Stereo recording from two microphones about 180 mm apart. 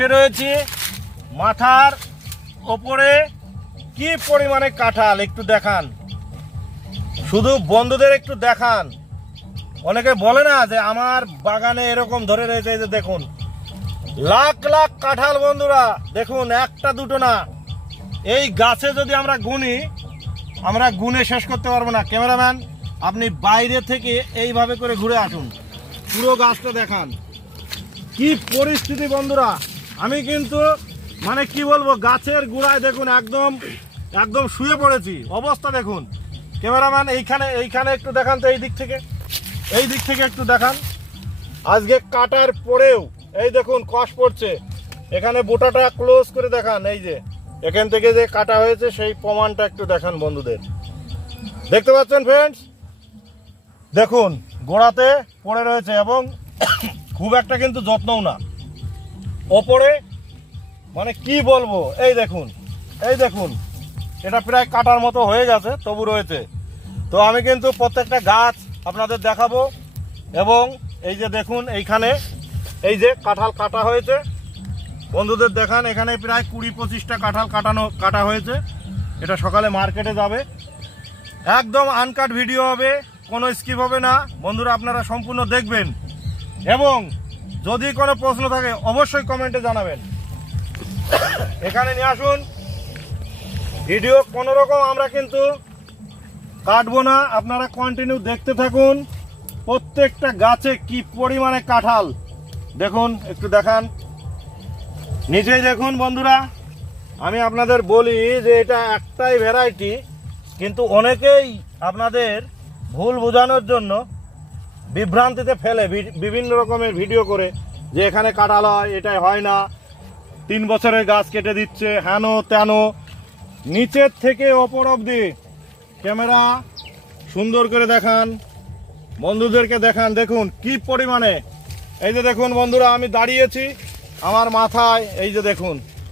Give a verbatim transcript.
রয়েছে মাথার ওপরে কি পরিমাণে কাঁঠাল একটু দেখান, শুধু বন্ধুদের একটু দেখান। অনেকে বলে না যে আমার বাগানে এরকম ধরে রয়েছে, এই যে দেখুন লাখ লাখ কাঁঠাল বন্ধুরা, দেখুন একটা দুটো না, এই গাছে যদি আমরা গুনি আমরা গুনে শেষ করতে পারবো না। ক্যামেরাম্যান আপনি বাইরে থেকে এইভাবে করে ঘুরে আসুন, পুরো গাছটা দেখান কি পরিস্থিতি বন্ধুরা। আমি কিন্তু মানে কি বলবো, গাছের গোড়ায় দেখুন একদম একদম শুয়ে পড়েছি, অবস্থা দেখুন। ক্যামেরাম্যান এইখানে এইখানে একটু দেখান তো, এই দিক থেকে এই দিক থেকে একটু দেখান। আজকে কাটার পরেও এই দেখুন কষ পড়ছে, এখানে বোটাটা ক্লোজ করে দেখান, এই যে এখান থেকে যে কাটা হয়েছে সেই প্রমাণটা একটু দেখান বন্ধুদের। দেখতে পাচ্ছেন ফ্রেন্ডস, দেখুন গোড়াতে পড়ে রয়েছে এবং খুব একটা কিন্তু যত্নও না। ওপরে মানে কি বলবো, এই দেখুন এই দেখুন এটা প্রায় কাটার মতো হয়ে গেছে, তবু রয়েছে। তো আমি কিন্তু প্রত্যেকটা গাছ আপনাদের দেখাবো এবং এই যে দেখুন এইখানে এই যে কাঁঠাল কাটা হয়েছে বন্ধুদের দেখান, এখানে প্রায় কুড়ি পঁচিশটা কাঁঠাল কাটানো কাটা হয়েছে। এটা সকালে মার্কেটে যাবে, একদম আনকাট ভিডিও হবে, কোনো স্কিপ হবে না বন্ধুরা, আপনারা সম্পূর্ণ দেখবেন এবং যদি কোনো প্রশ্ন থাকে অবশ্যই কমেন্টে জানাবেন। এখানে নিয়ে আসুন, ভিডিও কোনো রকম আমরা কিন্তু কাটবো না, আপনারা কন্টিনিউ দেখতে থাকুন। প্রত্যেকটা গাছে কি পরিমাণে কাঁঠাল দেখুন, একটু দেখান নিচেই দেখুন বন্ধুরা। আমি আপনাদের বলি যে এটা একটাই ভ্যারাইটি, কিন্তু অনেকেই আপনাদের ভুল বোঝানোর জন্য বিভ্রান্তিতে ফেলে বিভিন্ন রকমের ভিডিও করে যে এখানে কাঁঠাল হয়, এটাই হয় না, তিন বছরের গাছ কেটে দিচ্ছে, হেন তেন। নিচের থেকে ওপর অবধি ক্যামেরা সুন্দর করে দেখান, বন্ধুদেরকে দেখান, দেখুন কি পরিমাণে। এই যে দেখুন বন্ধুরা, আমি দাঁড়িয়েছি, আমার মাথায় এই যে দেখুন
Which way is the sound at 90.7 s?
15° left (ahead or behind).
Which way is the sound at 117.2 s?
20° left (ahead or behind).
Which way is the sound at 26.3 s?
35° right (ahead or behind).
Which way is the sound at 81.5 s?
10° left (ahead or behind).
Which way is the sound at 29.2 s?
5° right (ahead or behind).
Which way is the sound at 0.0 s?
Centre (ahead or behind).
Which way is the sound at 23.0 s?
20° right (ahead or behind).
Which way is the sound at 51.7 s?
25° left (ahead or behind).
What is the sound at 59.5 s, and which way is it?
Speech, 45° left (ahead or behind).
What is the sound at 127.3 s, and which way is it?
Speech, 50° left (ahead or behind).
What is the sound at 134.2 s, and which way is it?
Speech, 25° left (ahead or behind).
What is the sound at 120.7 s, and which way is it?
Speech, 30° left (ahead or behind).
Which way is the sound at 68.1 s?
15° left (ahead or behind).